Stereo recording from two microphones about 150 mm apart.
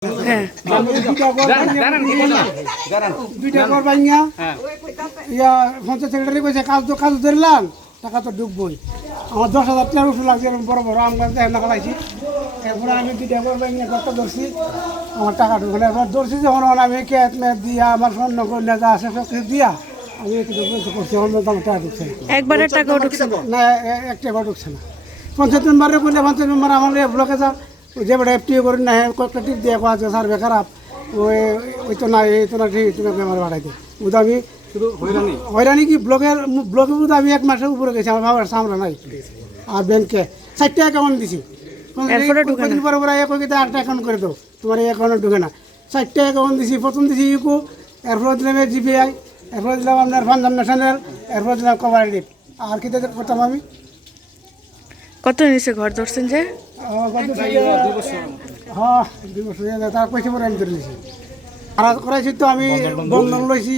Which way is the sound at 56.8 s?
60° right (ahead or behind).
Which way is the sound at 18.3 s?
10° right (ahead or behind).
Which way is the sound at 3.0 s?
50° left (ahead or behind).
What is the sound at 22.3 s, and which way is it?
A man's voice, 20° right (ahead or behind).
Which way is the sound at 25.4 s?
30° right (ahead or behind).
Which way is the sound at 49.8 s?
35° right (ahead or behind).